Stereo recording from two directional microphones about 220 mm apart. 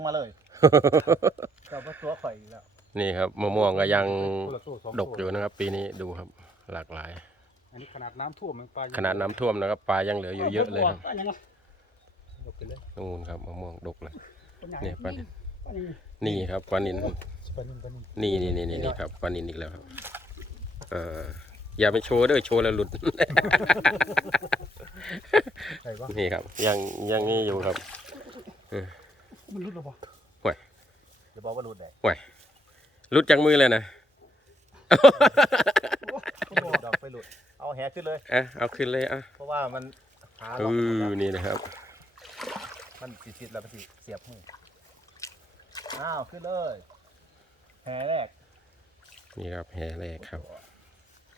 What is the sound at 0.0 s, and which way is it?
Speech, 15° right (ahead or behind).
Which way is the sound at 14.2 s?
35° left (ahead or behind).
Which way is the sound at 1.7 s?
10° right (ahead or behind).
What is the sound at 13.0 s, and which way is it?
Speech, centre (ahead or behind).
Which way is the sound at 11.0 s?
40° left (ahead or behind).